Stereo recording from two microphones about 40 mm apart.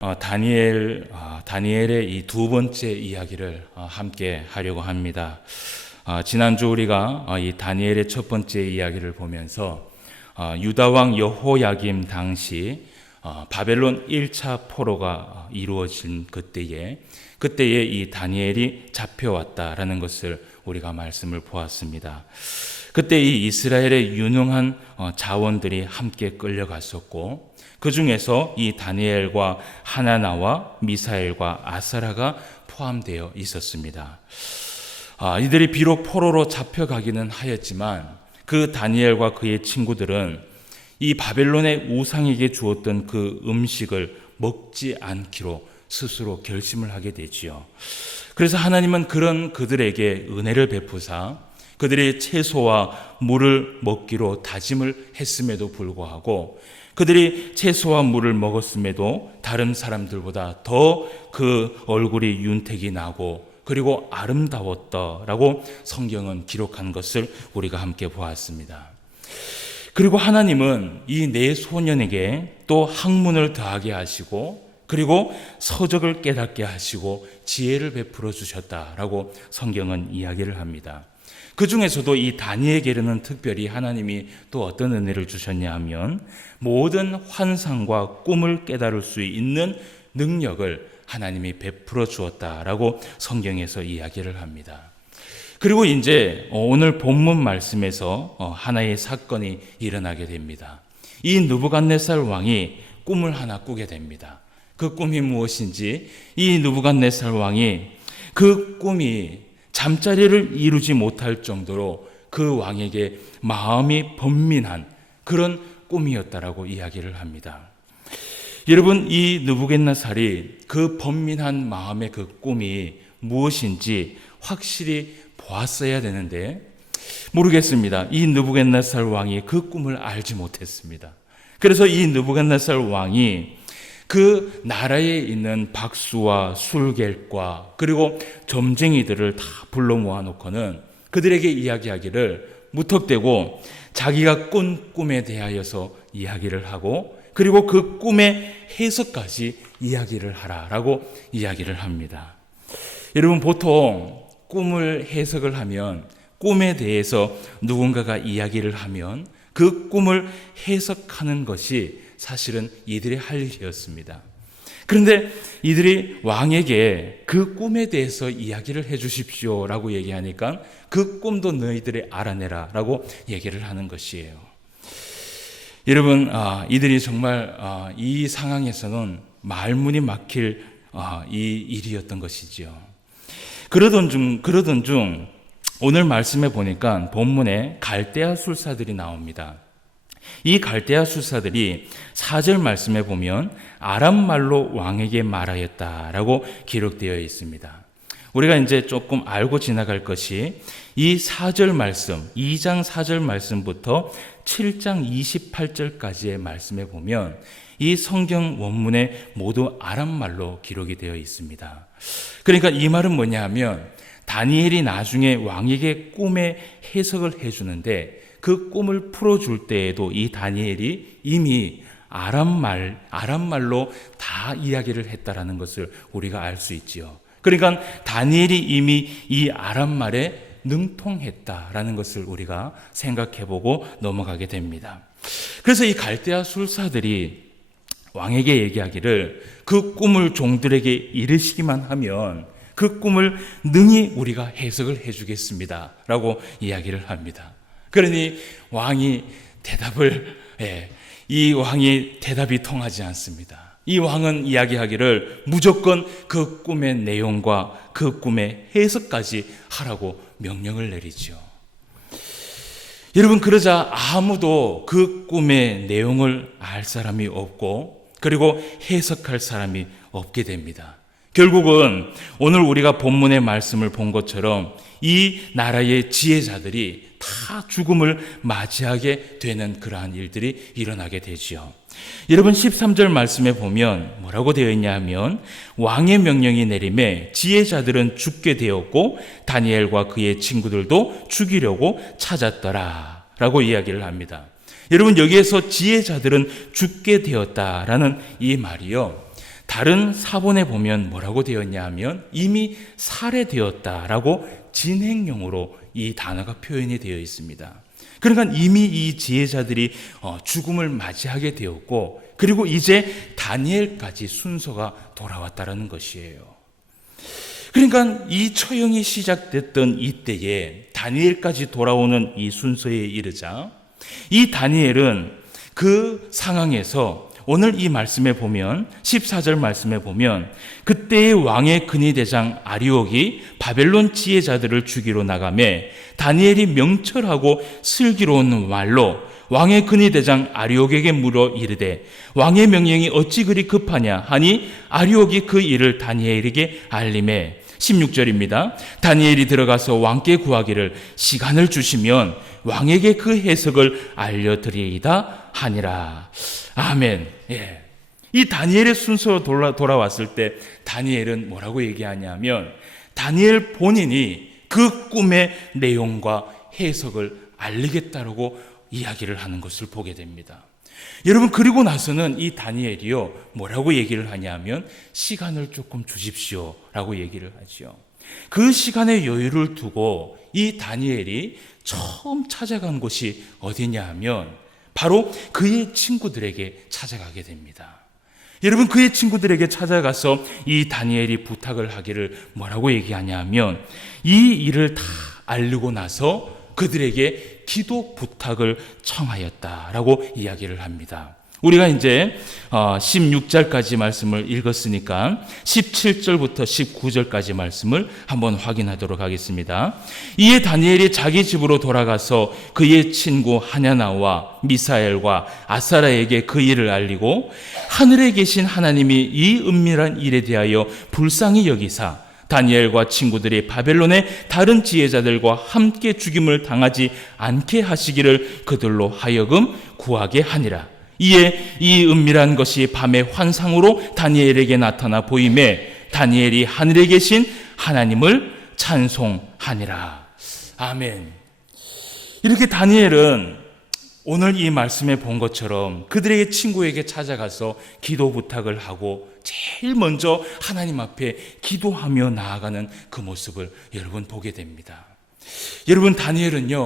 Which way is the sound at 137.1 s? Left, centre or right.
Centre.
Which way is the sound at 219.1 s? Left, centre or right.
Left.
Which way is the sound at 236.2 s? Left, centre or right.
Centre.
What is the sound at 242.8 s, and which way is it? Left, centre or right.
Speech, left.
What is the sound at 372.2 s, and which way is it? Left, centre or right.
Speech, right.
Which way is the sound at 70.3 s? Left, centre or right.
Left.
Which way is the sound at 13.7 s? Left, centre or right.
Left.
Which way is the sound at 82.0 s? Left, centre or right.
Right.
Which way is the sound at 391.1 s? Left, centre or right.
Left.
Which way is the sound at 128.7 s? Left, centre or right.
Left.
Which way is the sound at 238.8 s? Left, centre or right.
Centre.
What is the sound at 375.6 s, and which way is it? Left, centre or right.
Speech, right.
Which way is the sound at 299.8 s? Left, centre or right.
Left.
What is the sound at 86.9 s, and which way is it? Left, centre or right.
Speech, centre.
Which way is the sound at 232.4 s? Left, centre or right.
Left.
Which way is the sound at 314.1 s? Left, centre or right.
Left.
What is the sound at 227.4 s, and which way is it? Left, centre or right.
A man's voice, left.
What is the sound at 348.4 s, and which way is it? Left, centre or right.
A man's voice, centre.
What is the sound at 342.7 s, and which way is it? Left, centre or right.
A man's voice, centre.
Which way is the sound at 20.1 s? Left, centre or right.
Left.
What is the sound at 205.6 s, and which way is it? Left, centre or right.
A man's voice, left.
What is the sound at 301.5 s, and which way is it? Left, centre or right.
Speech, left.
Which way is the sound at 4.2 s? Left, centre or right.
Centre.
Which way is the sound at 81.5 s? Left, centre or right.
Centre.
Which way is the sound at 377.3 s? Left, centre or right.
Right.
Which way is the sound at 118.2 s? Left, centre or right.
Left.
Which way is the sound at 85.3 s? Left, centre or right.
Left.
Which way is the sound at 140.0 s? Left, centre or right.
Left.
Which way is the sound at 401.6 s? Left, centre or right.
Right.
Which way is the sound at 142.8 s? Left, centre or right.
Left.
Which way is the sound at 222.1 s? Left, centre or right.
Left.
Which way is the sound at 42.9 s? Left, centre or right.
Centre.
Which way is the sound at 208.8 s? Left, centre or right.
Left.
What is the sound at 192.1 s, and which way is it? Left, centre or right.
A man's voice, left.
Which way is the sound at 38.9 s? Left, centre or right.
Centre.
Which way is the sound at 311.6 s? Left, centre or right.
Left.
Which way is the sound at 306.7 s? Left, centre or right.
Centre.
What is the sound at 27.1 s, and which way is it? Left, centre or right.
A man's voice, centre.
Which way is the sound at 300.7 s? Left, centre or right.
Centre.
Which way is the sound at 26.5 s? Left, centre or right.
Centre.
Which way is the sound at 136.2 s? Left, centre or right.
Left.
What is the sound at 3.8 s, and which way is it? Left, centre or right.
Speech, centre.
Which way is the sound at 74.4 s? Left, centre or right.
Centre.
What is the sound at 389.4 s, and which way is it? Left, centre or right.
A man's voice, left.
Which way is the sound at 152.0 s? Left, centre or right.
Right.